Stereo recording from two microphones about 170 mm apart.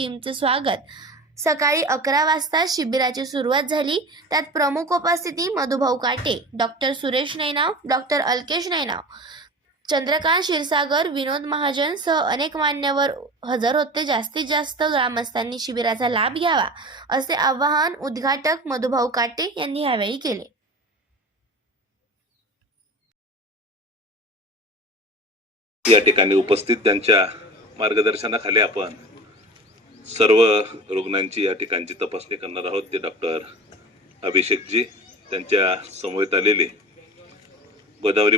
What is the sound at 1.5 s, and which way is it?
A woman's voice, 20° right (ahead or behind).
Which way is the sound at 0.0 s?
30° right (ahead or behind).